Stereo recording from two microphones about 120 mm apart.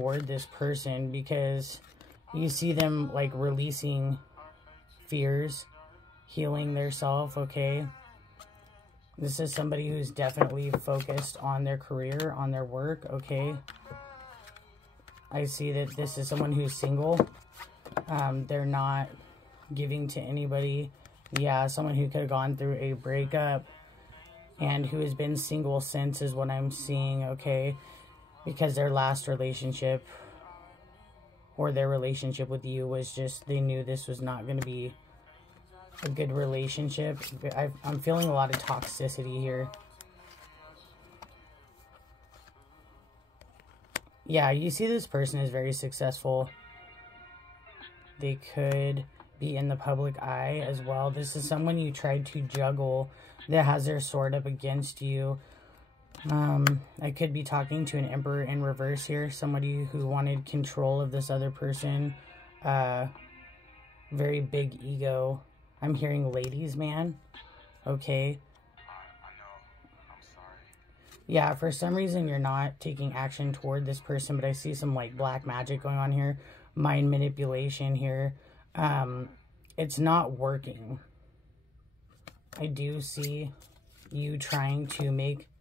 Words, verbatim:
reward this person, because you see them like releasing fears, healing their self, okay? This is somebody who's definitely focused on their career, on their work, okay? I see that this is someone who's single. Um, they're not giving to anybody. Yeah, someone who could have gone through a breakup and who has been single since is what I'm seeing, okay? Because their last relationship or their relationship with you was just, they knew this was not going to be a good relationship. I've, I'm feeling a lot of toxicity here. Yeah, you see this person is very successful. They could be in the public eye as well. This is someone you tried to juggle that has their sword up against you. Um, I could be talking to an Emperor in reverse here. Somebody who wanted control of this other person. Uh, very big ego. I'm hearing ladies man. Okay. I, I know. I'm sorry. Yeah, for some reason you're not taking action toward this person, but I see some like black magic going on here. Mind manipulation here. Um, it's not working. I do see you trying to make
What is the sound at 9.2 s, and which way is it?
Speech, 25° right (ahead or behind).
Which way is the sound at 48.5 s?
25° right (ahead or behind).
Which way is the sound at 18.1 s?
20° right (ahead or behind).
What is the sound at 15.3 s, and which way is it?
Speech, 25° right (ahead or behind).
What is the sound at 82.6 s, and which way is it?
Speech, 25° right (ahead or behind).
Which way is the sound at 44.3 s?
30° right (ahead or behind).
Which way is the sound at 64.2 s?
25° right (ahead or behind).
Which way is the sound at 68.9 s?
45° left (ahead or behind).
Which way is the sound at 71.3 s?
35° right (ahead or behind).